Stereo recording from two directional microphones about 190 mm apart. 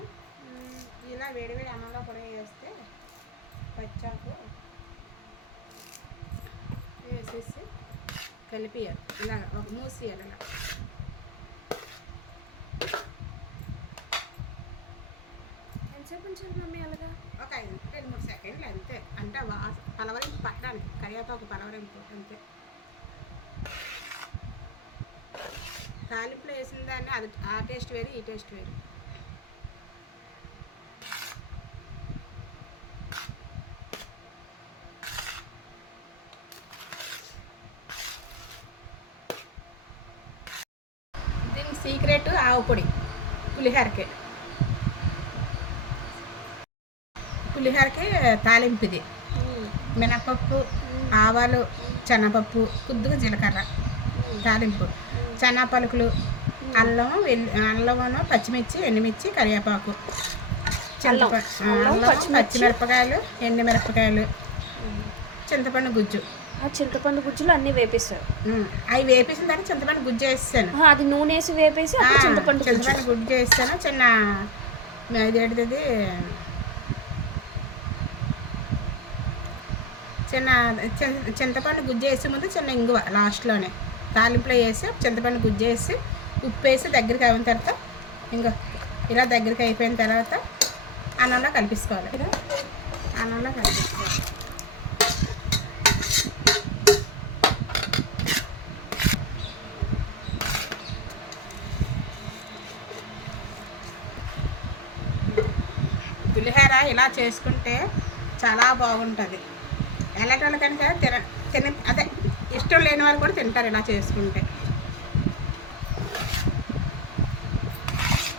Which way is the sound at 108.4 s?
65° left (ahead or behind).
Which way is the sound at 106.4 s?
65° left (ahead or behind).